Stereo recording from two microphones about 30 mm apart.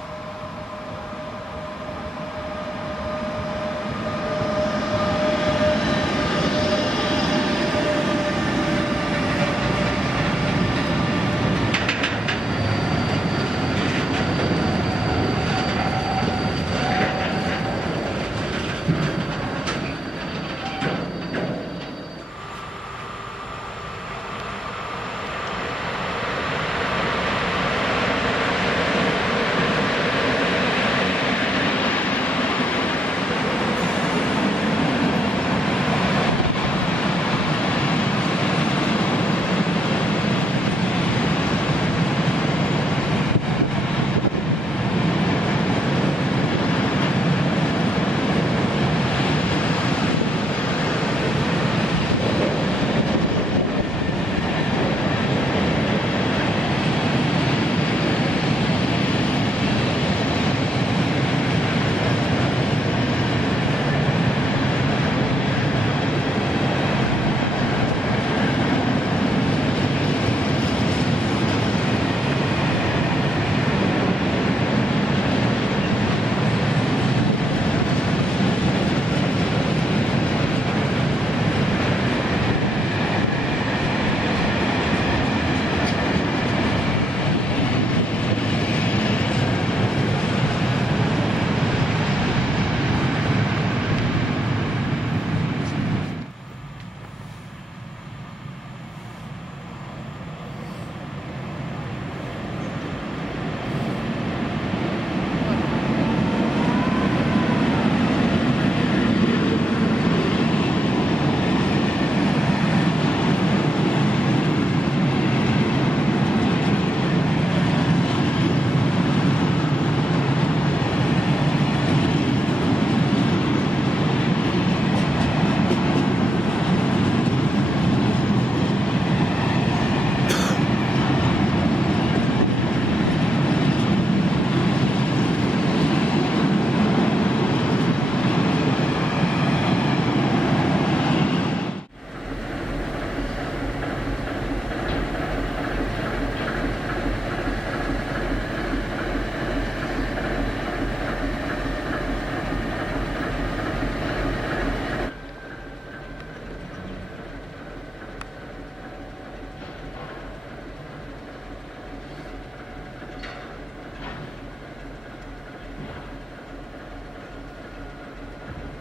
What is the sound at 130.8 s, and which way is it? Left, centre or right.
Vehicle, left.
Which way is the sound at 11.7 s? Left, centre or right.
Right.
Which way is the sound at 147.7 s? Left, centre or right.
Centre.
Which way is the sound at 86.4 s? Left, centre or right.
Left.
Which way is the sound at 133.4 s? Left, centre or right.
Left.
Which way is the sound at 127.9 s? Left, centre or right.
Left.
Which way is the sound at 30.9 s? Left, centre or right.
Left.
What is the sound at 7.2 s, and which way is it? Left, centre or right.
Vehicle, centre.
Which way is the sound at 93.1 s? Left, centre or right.
Right.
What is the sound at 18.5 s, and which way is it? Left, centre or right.
Train, right.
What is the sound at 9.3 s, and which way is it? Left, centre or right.
Train, centre.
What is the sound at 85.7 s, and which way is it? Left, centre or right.
Train, left.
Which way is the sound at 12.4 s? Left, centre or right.
Centre.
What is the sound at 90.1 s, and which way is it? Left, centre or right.
Vehicle, left.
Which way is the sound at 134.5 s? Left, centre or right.
Left.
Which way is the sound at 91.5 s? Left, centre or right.
Centre.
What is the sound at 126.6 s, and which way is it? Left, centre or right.
Vehicle, left.